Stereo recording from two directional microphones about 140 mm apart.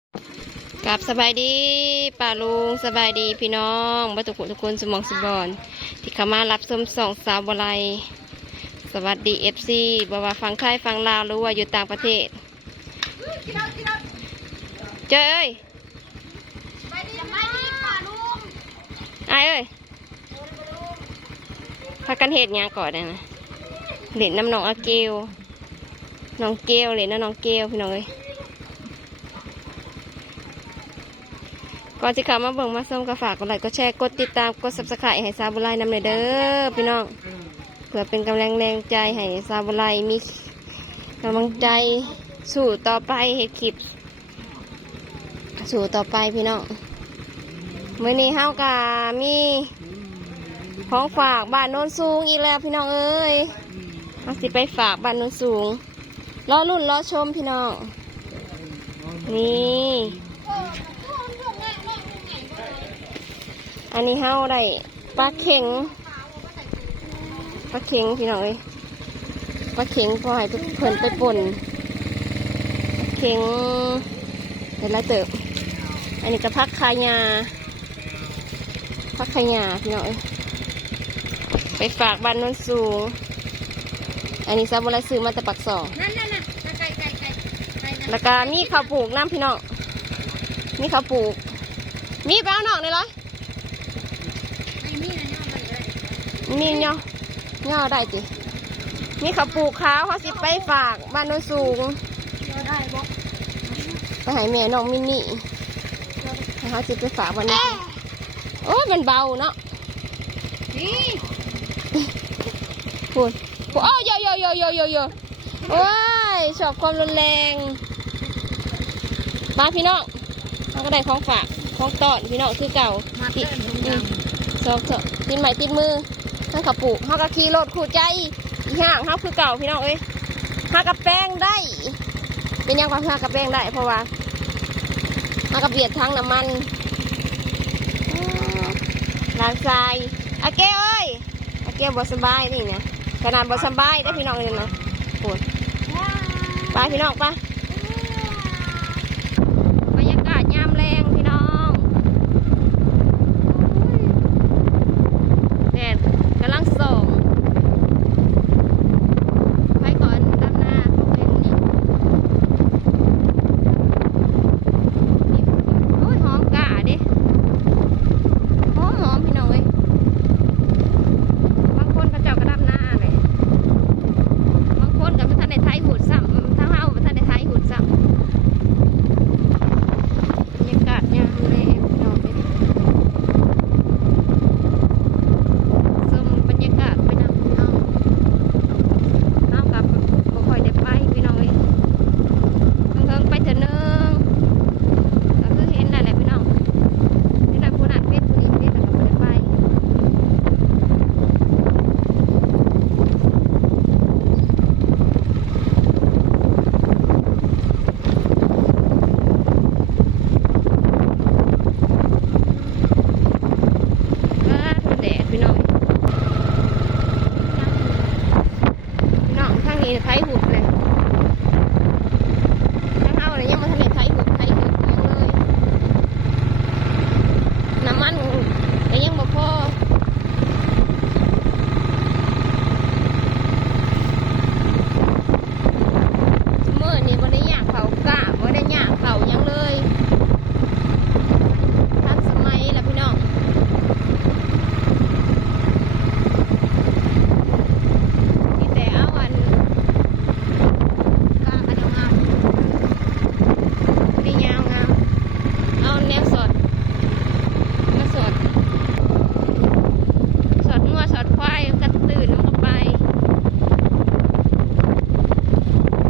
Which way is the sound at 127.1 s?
20° right (ahead or behind).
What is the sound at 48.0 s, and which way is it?
A woman's voice, 20° right (ahead or behind).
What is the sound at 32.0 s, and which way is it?
A woman's voice, 10° right (ahead or behind).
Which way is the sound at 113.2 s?
30° right (ahead or behind).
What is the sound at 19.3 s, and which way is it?
Speech, 15° right (ahead or behind).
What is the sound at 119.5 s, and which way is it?
Speech, 35° right (ahead or behind).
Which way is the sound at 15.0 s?
15° right (ahead or behind).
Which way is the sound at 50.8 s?
15° right (ahead or behind).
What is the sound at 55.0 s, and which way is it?
A woman's voice, 20° right (ahead or behind).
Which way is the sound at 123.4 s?
30° right (ahead or behind).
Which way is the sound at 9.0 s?
10° right (ahead or behind).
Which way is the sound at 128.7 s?
20° right (ahead or behind).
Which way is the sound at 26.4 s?
15° right (ahead or behind).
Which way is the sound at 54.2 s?
15° right (ahead or behind).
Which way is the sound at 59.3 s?
15° right (ahead or behind).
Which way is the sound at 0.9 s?
Centre (ahead or behind).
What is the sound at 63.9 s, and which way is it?
A woman's voice, 15° right (ahead or behind).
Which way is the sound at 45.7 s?
25° right (ahead or behind).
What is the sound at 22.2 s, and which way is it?
Speech, 10° right (ahead or behind).